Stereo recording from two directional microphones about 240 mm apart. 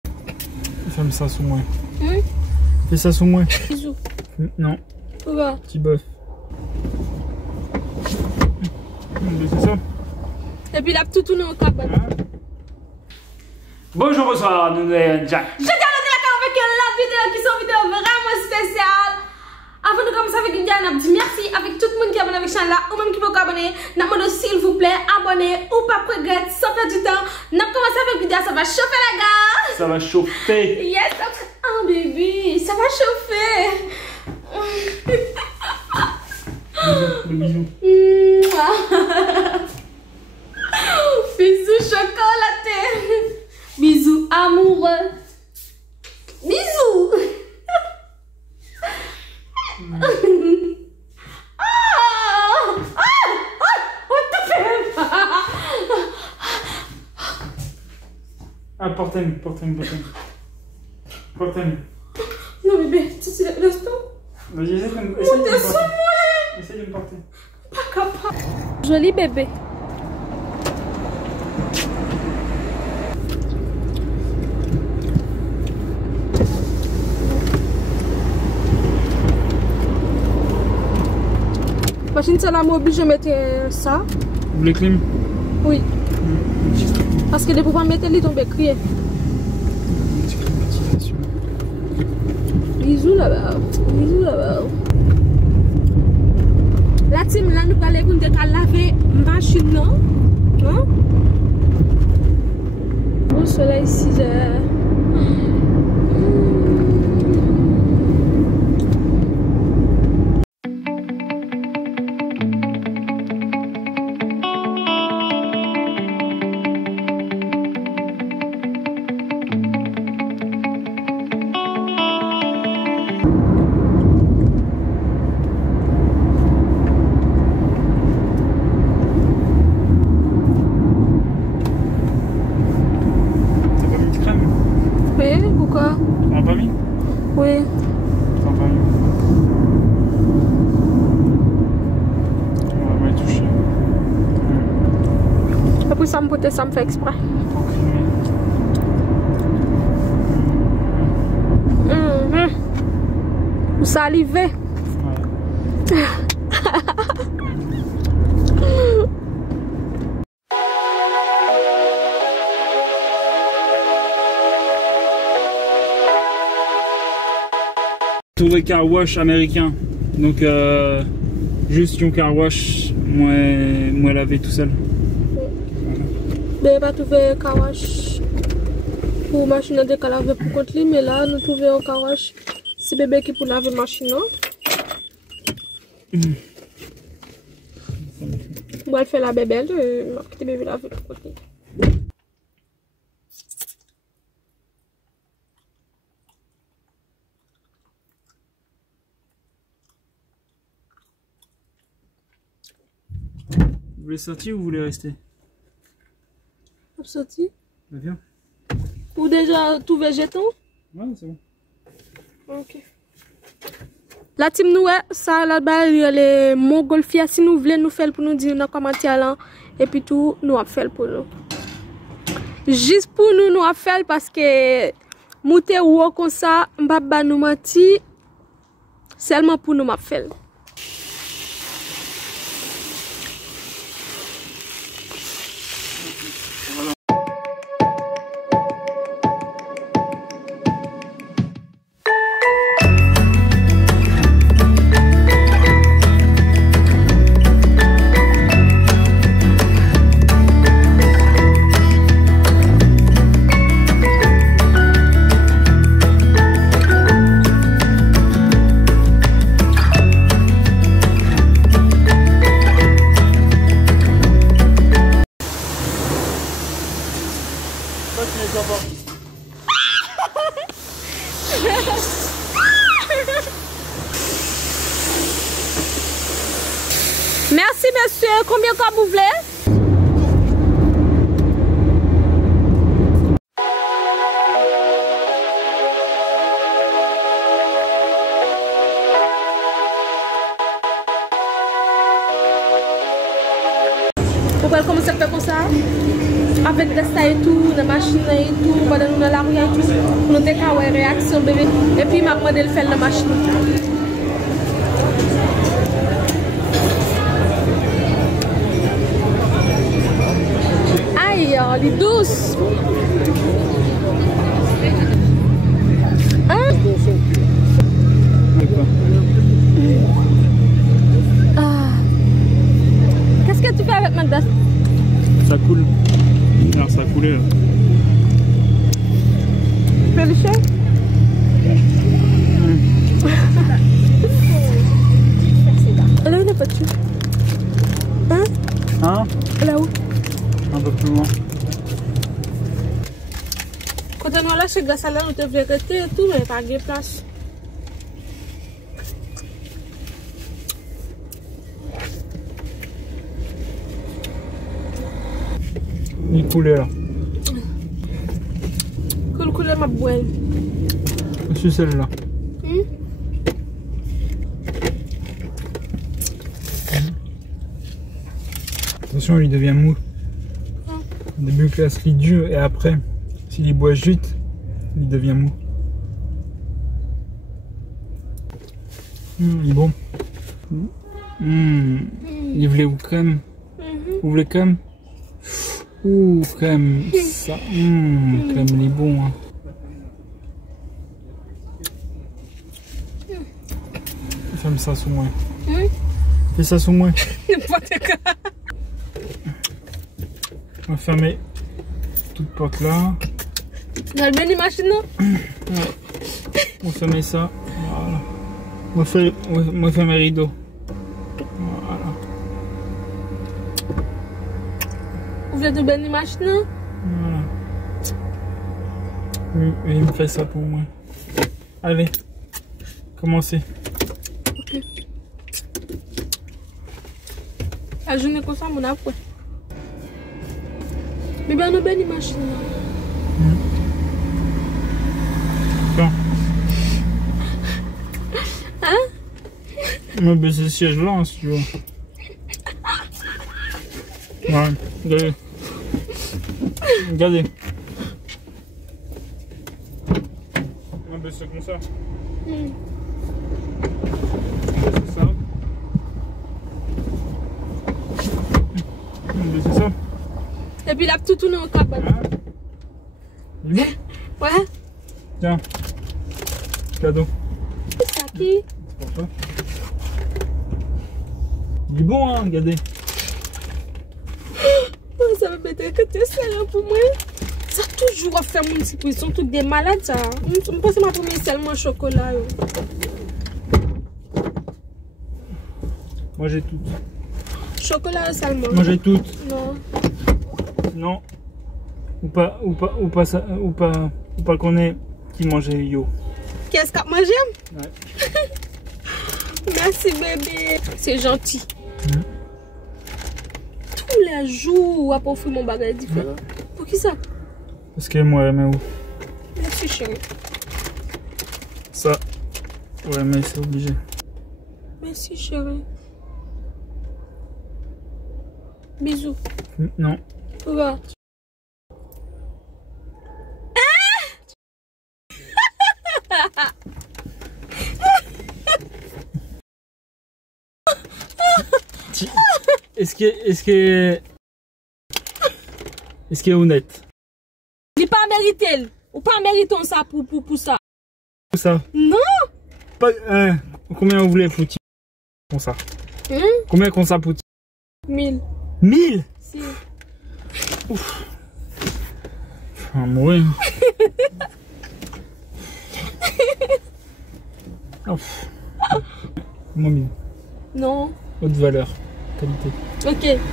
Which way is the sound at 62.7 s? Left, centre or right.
Centre.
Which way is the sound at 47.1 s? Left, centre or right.
Centre.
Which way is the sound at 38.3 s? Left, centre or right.
Centre.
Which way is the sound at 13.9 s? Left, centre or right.
Centre.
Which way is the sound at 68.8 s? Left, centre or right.
Centre.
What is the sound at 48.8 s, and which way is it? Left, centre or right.
Gasp, centre.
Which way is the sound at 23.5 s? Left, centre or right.
Centre.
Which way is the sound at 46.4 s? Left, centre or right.
Centre.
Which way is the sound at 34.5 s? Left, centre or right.
Centre.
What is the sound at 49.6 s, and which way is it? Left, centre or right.
Dog, centre.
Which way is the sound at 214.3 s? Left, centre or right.
Centre.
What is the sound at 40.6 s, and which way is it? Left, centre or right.
A woman's voice, centre.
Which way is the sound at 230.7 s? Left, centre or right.
Centre.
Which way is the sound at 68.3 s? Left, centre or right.
Centre.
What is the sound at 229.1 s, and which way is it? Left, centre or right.
A woman's voice, centre.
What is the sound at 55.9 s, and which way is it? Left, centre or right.
Laughter, centre.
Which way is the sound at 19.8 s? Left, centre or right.
Centre.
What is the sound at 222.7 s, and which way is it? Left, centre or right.
A woman's voice, centre.